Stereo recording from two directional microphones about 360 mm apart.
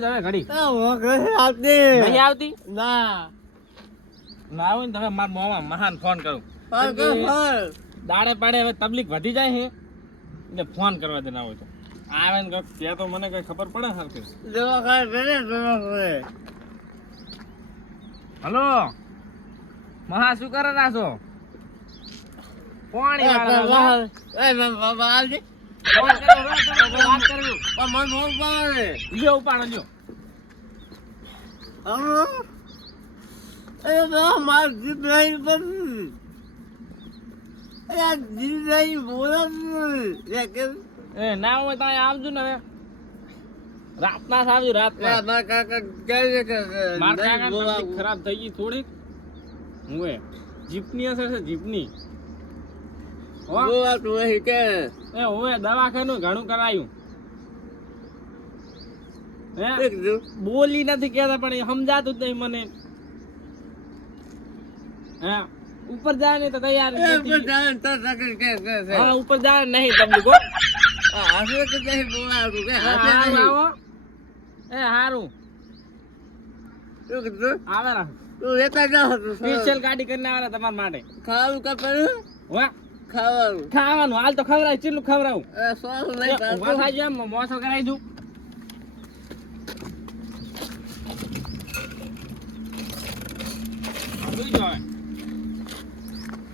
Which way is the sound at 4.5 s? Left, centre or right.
Centre.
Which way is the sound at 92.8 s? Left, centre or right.
Right.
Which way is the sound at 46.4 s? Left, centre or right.
Right.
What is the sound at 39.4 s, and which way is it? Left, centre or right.
Speech, right.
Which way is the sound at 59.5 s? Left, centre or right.
Centre.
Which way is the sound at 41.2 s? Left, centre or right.
Centre.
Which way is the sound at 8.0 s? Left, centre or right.
Centre.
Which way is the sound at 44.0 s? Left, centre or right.
Centre.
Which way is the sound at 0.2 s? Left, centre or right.
Centre.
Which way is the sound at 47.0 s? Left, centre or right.
Centre.